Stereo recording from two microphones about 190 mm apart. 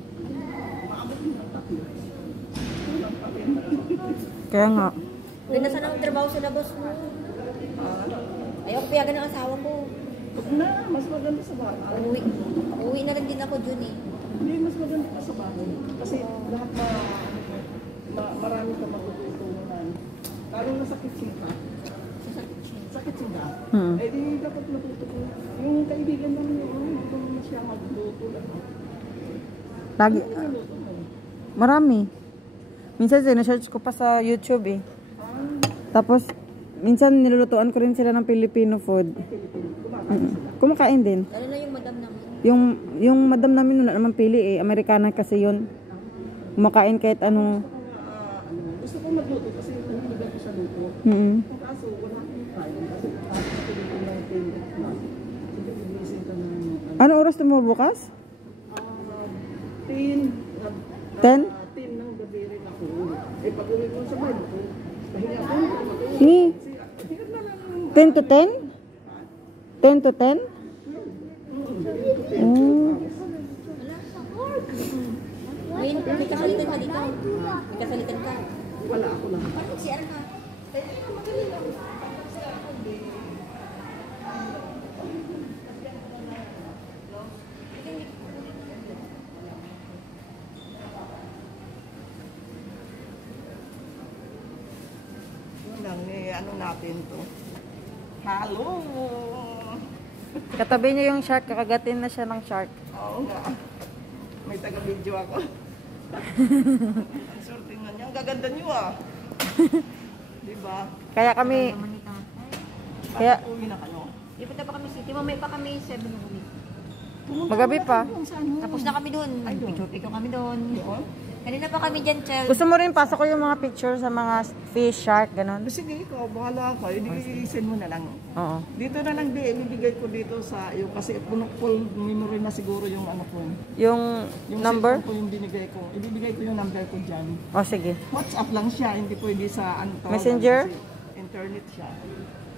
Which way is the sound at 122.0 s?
10° left (ahead or behind).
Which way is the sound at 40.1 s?
45° left (ahead or behind).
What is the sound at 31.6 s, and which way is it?
A woman's voice, 20° left (ahead or behind).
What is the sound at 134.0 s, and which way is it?
A woman's voice, 5° left (ahead or behind).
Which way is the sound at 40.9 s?
35° left (ahead or behind).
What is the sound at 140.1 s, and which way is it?
A woman's voice, centre (ahead or behind).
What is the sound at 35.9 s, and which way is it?
A woman's voice, 30° left (ahead or behind).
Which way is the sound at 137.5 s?
10° left (ahead or behind).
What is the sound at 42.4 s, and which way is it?
A woman's voice, 40° left (ahead or behind).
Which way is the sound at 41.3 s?
20° left (ahead or behind).